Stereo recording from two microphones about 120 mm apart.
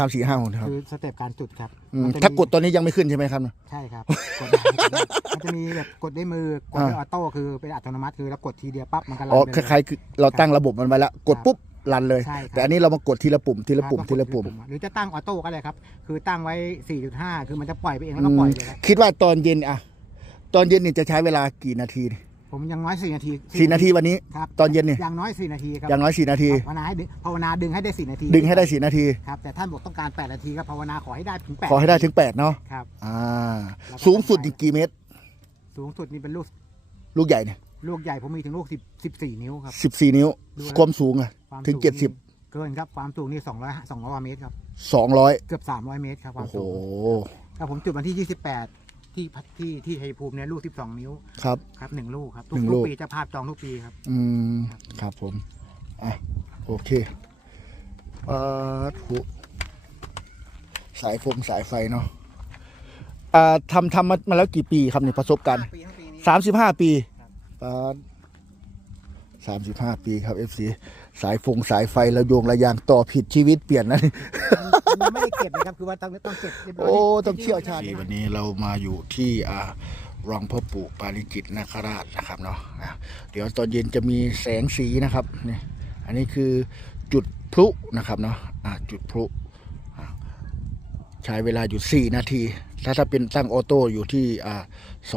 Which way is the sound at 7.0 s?
20° left (ahead or behind).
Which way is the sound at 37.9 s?
20° left (ahead or behind).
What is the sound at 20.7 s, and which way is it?
Speech, 30° right (ahead or behind).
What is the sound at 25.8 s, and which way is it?
Speech, 20° right (ahead or behind).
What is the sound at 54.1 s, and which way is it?
Speech, 30° right (ahead or behind).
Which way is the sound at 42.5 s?
20° left (ahead or behind).